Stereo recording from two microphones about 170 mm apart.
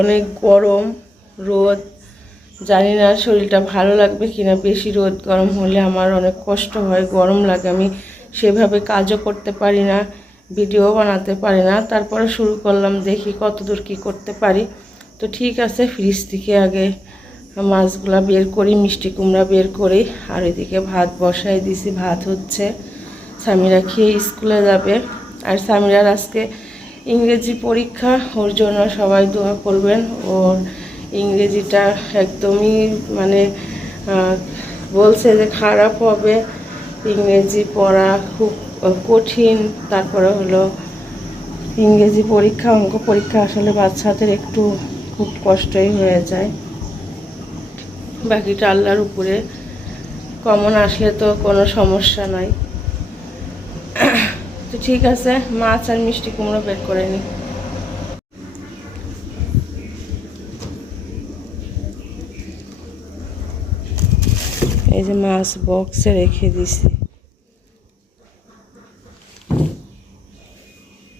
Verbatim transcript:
অনেক গরম রোদ, জানি না শরীরটা ভালো লাগবে কিনা। বেশি রোদ গরম হলে আমার অনেক কষ্ট হয়, গরম লাগে, আমি সেভাবে কাজও করতে পারি না, ভিডিও বানাতে পারি না। তারপরে শুরু করলাম, দেখি কতদূর কি করতে পারি। তো ঠিক আছে, ফ্রিজ থেকে আগে মাছগুলা বের করি, মিষ্টি কুমড়া বের করি, আর এদিকে ভাত বসাই দিছি, ভাত হচ্ছে। সামিরা খেয়ে স্কুলে যাবে, আর সামিরার আজকে ইংরেজি পরীক্ষা, ওর জন্য সবাই দোয়া করবেন। ওর ইংরেজিটা একদমই মানে বলছে যে খারাপ হবে, ইংরেজি পড়া খুব কঠিন। তারপরে হলো ইংরেজি পরীক্ষা, অঙ্ক পরীক্ষা আসলে বাচ্চাদের একটু খুব কষ্টই হয়ে যায়। বাকিটা আল্লাহর উপরে, কমন আসলে তো কোনো সমস্যা নাই। তো ঠিক আছে, মাছ আর মিষ্টি কুমড়ো বের করে নিই। এই যে মাছ বক্সে রেখে দিছি।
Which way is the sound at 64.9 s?
10° left (ahead or behind).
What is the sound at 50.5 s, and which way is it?
Speech, 5° left (ahead or behind).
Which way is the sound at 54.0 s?
10° left (ahead or behind).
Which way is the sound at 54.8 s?
10° left (ahead or behind).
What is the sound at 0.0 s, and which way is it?
Speech, 10° left (ahead or behind).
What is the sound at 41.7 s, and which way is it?
Speech, 10° left (ahead or behind).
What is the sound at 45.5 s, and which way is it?
Speech, 20° left (ahead or behind).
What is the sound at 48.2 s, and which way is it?
Speech, 5° left (ahead or behind).